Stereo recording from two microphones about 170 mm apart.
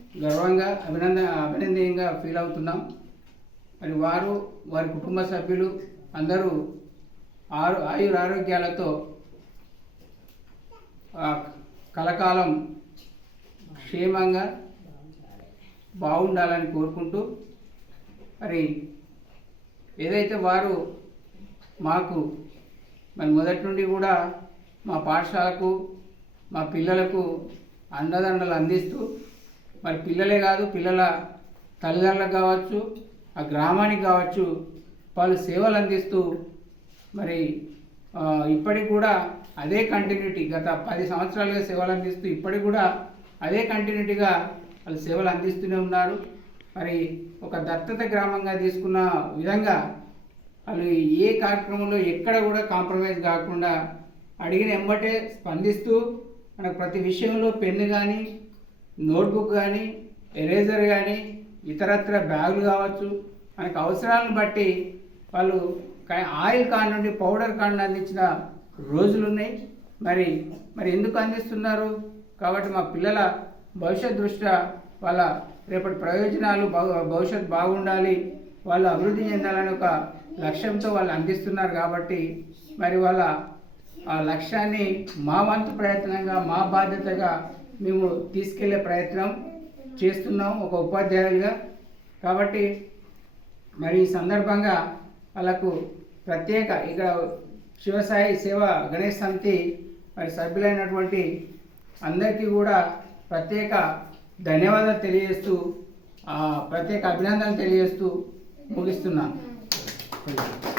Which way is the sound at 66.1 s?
5° right (ahead or behind).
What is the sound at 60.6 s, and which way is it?
A man's voice, 10° right (ahead or behind).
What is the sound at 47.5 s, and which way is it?
A man's voice, 5° right (ahead or behind).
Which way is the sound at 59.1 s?
20° right (ahead or behind).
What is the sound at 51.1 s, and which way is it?
Speech, 20° right (ahead or behind).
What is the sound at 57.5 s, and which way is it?
Speech, 30° right (ahead or behind).